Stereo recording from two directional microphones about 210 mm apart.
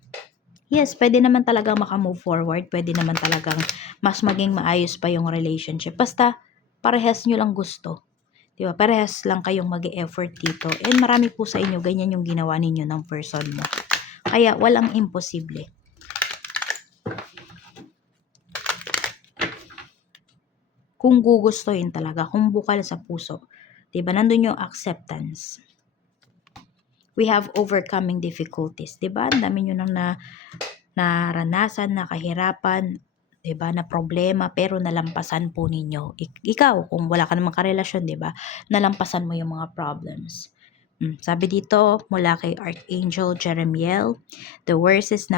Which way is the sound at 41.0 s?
35° left (ahead or behind).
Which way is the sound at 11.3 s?
30° left (ahead or behind).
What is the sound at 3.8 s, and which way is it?
Speech, 30° left (ahead or behind).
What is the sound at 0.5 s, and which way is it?
Speech, 35° left (ahead or behind).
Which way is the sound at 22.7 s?
30° left (ahead or behind).